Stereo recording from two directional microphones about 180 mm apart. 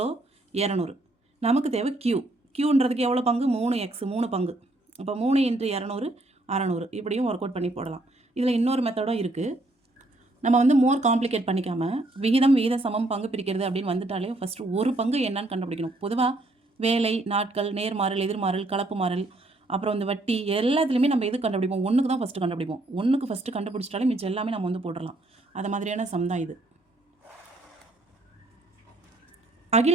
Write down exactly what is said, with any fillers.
இரநூறு. நமக்கு தேவை கியூ. கியூன்றதுக்கு எவ்வளோ பங்கு? மூணு எக்ஸ், மூணு பங்கு. அப்போ மூணு இன்ட்டு இரநூறு அறநூறு. இப்படியும் ஒர்க் அவுட் பண்ணி போடலாம். இதில் இன்னொரு மெத்தடும் இருக்குது. நம்ம வந்து மோர் காம்ப்ளிகேட் பண்ணிக்காமல் விகிதம் விகித சமம் பங்கு பிரிக்கிறது அப்படின்னு வந்துட்டாலே ஃபஸ்ட்டு ஒரு பங்கு என்னன்னு கண்டுபிடிக்கணும். பொதுவாக வேலை, நாட்கள், நேர்மாறல், எதிர்மாறல், கலப்பு மாறல், அப்புறம் இந்த வட்டி எல்லாத்துலேயுமே நம்ம எது கண்டுபிடிப்போம்? ஒன்றுக்கு தான் ஃபஸ்ட்டு கண்டுபிடிப்போம். ஒன்றுக்கு ஃபஸ்ட்டு கண்டுபிடிச்சிட்டாலே மிச்சம் எல்லாமே நம்ம வந்து போடலாம். அது மாதிரியான சம் தான் இது. அகில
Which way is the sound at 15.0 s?
35° right (ahead or behind).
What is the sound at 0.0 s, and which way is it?
Speech, 35° right (ahead or behind).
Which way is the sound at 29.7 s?
35° right (ahead or behind).